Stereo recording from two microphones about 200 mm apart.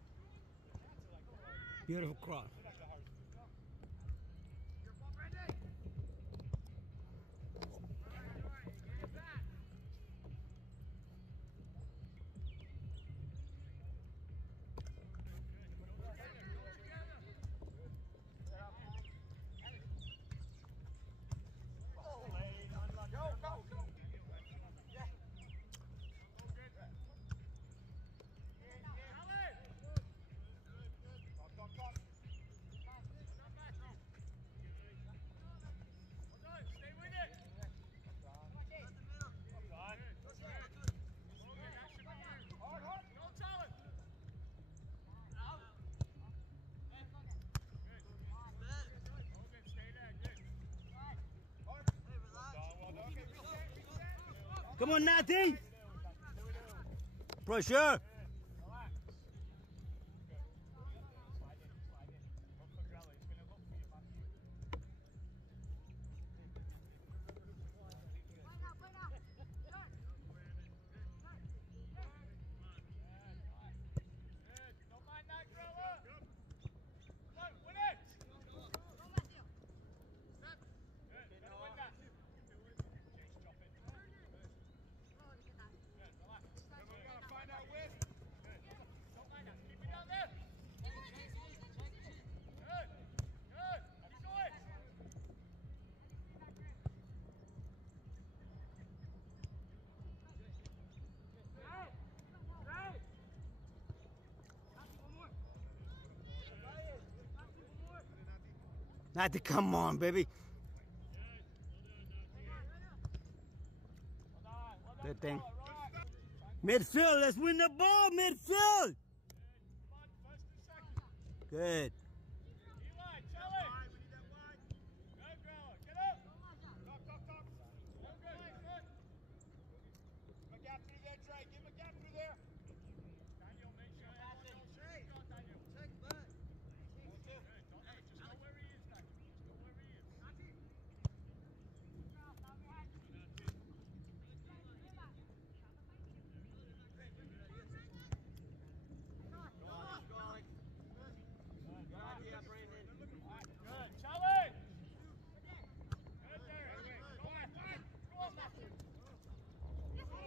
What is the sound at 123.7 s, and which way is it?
Vehicle, 75° right (ahead or behind).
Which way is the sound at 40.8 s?
Centre (ahead or behind).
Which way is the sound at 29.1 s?
80° left.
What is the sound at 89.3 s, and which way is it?
Music, 75° left (ahead or behind).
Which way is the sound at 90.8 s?
30° left (ahead or behind).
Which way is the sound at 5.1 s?
10° right (ahead or behind).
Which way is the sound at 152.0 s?
70° right (ahead or behind).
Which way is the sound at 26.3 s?
80° left.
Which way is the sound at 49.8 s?
75° left (ahead or behind).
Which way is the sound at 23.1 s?
5° right (ahead or behind).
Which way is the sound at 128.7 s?
70° left (ahead or behind).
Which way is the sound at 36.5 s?
75° left (ahead or behind).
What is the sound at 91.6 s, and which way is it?
Music, 30° left (ahead or behind).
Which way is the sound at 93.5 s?
80° left.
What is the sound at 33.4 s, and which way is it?
Music, 80° left.